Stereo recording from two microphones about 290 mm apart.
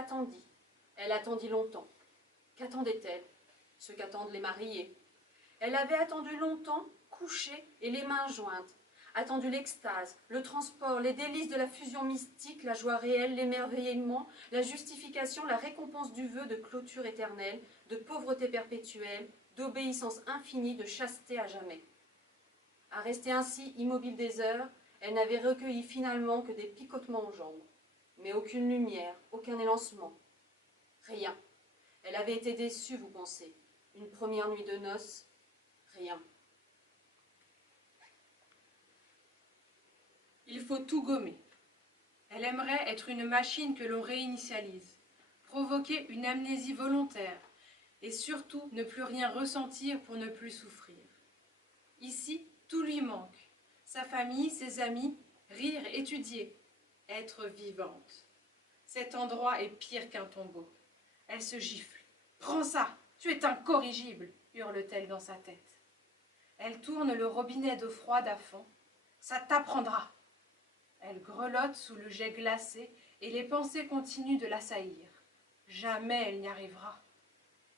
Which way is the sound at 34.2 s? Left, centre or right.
Centre.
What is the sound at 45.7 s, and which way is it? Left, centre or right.
Speech, centre.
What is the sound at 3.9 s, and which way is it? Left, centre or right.
A woman's voice, centre.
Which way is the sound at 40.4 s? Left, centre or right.
Centre.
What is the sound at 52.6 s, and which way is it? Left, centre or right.
Speech, centre.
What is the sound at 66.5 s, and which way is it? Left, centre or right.
Speech, centre.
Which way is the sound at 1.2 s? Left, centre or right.
Centre.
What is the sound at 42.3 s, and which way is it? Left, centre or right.
Speech, centre.